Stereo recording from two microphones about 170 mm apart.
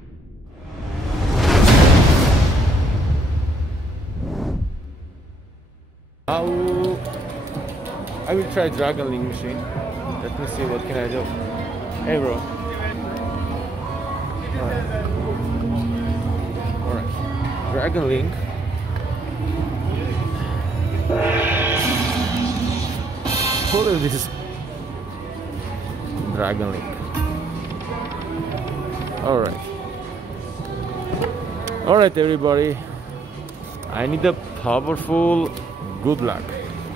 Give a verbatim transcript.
Now I will try Dragon Link machine. Let me see what can I do. Hey bro. Alright. Alright. Dragon Link. What is this? Dragon Link. Alright. Alright everybody. I need a powerful good luck.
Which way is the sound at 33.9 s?
5° right (ahead or behind).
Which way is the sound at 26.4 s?
10° right (ahead or behind).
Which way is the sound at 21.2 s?
10° right (ahead or behind).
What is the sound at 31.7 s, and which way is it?
Speech, 25° right (ahead or behind).